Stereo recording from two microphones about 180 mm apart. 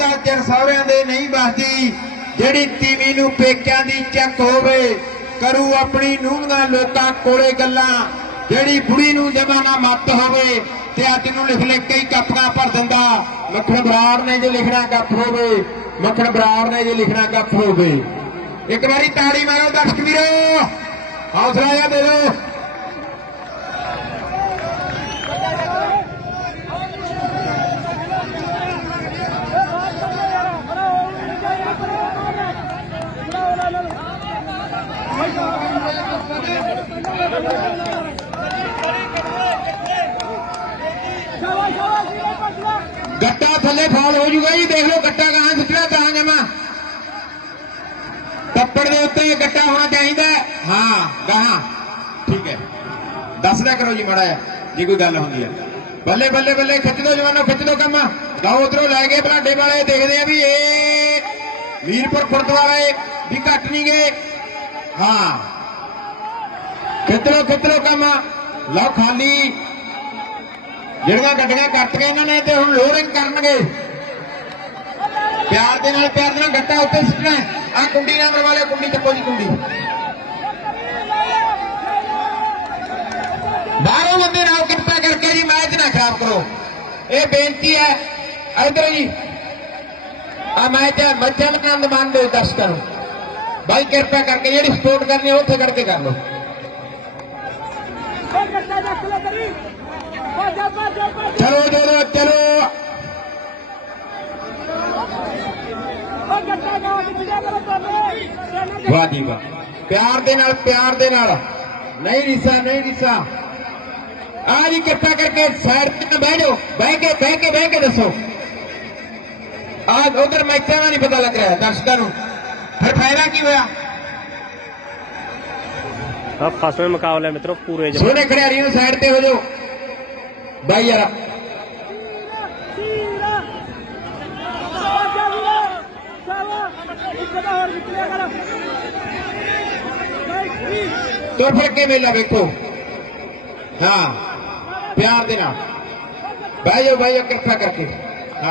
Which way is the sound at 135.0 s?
10° left (ahead or behind).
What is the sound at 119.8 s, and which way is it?
A man's voice, 60° right (ahead or behind).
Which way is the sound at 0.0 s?
65° right (ahead or behind).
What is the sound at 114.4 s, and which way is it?
A man's voice, 55° right (ahead or behind).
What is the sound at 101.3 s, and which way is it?
A man's voice, 55° right (ahead or behind).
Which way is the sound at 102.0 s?
55° right (ahead or behind).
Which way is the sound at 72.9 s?
55° right (ahead or behind).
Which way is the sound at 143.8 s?
55° right (ahead or behind).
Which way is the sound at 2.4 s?
60° right (ahead or behind).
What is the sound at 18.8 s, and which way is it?
A man's voice, 65° right (ahead or behind).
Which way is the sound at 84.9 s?
75° right (ahead or behind).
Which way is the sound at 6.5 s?
55° right (ahead or behind).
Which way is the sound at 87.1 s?
55° right (ahead or behind).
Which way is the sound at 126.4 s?
15° right (ahead or behind).